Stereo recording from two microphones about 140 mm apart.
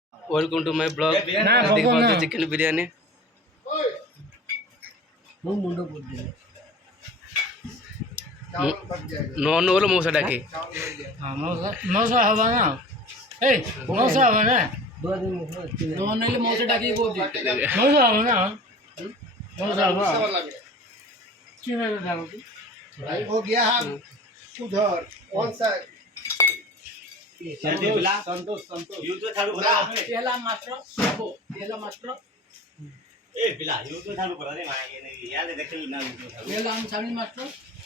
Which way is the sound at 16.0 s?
30° right (ahead or behind).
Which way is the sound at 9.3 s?
5° right (ahead or behind).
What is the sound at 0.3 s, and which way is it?
A man's voice, centre (ahead or behind).